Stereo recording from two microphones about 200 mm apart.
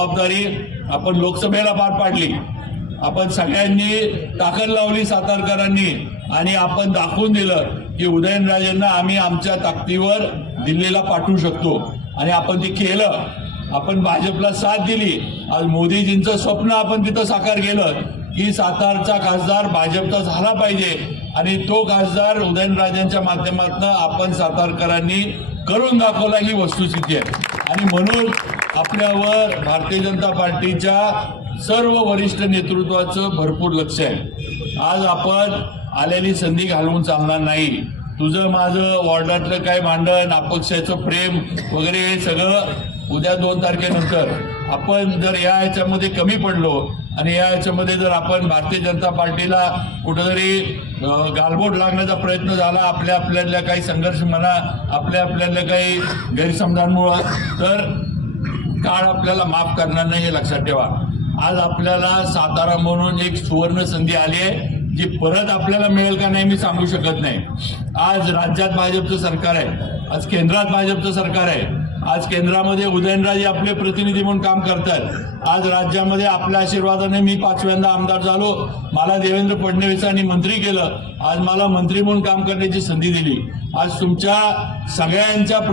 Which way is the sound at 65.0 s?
65° left (ahead or behind).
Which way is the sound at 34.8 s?
60° left (ahead or behind).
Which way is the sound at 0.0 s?
65° left (ahead or behind).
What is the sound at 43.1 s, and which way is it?
A man's voice, 60° left (ahead or behind).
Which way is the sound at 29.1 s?
65° left (ahead or behind).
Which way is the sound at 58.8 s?
65° left (ahead or behind).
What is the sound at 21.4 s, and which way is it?
A man's voice, 65° left (ahead or behind).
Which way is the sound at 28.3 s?
35° left (ahead or behind).